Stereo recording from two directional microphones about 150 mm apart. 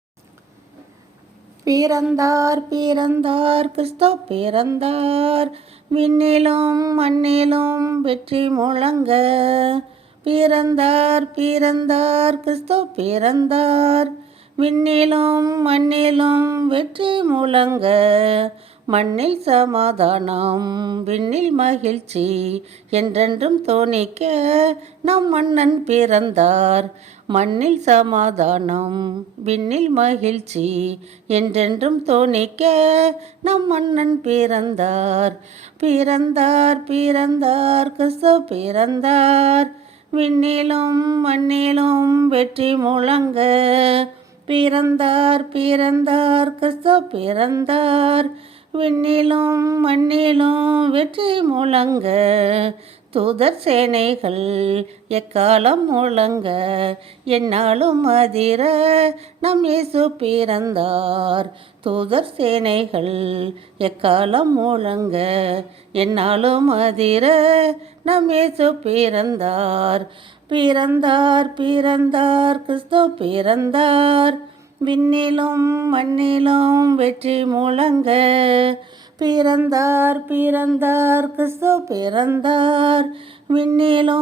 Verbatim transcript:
பிறந்தார் பிறந்தார் கிறிஸ்து பிறந்தார், விண்ணிலும் மண்ணிலும் வெற்றி முழங்க. பிறந்தார் பிறந்தார் கிறிஸ்து பிறந்தார், விண்ணிலும் மண்ணிலும் வெற்றி முழங்க. மண்ணில் சமாதானம் விண்ணில் மகிழ்ச்சி என்றென்றும் தோணிக்க நம் மன்னன் பிறந்தார். மண்ணில் சமாதானம் விண்ணில் மகிழ்ச்சி என்றென்றும் தோணிக்க நம் மன்னன் பிறந்தார். பிறந்தார் பிறந்தார் கிறிஸ்து பிறந்தார், விண்ணிலும் மண்ணிலும் வெற்றி முழங்க. பிறந்தார் பிறந்தார் கிறிஸ்து பிறந்தார், விண்ணிலும் மண்ணிலும் வெற்றி முழங்க. தூதர் சேனைகள் எக்காலம் முழங்க, என்னாலும் அதிர நம் இயேசு பிறந்தார். தூதர் சேனைகள் எக்காலம் முழங்க, என்னாலும் அதிர நம் இயேசு பிறந்தார். பிறந்தார் பிறந்தார் கிறிஸ்து பிறந்தார், விண்ணிலும் மண்ணிலும் வெற்றி முழங்க. பிறந்தார் பிறந்தார் கிறிஸ்து பிறந்தார், விண்ணிலும்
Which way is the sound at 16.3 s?
20° right (ahead or behind).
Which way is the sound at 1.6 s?
25° right (ahead or behind).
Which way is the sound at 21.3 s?
50° right (ahead or behind).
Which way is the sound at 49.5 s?
20° right (ahead or behind).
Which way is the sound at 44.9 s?
35° right (ahead or behind).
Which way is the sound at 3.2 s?
35° right (ahead or behind).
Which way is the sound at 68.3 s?
45° right (ahead or behind).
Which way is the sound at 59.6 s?
45° right (ahead or behind).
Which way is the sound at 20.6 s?
30° right (ahead or behind).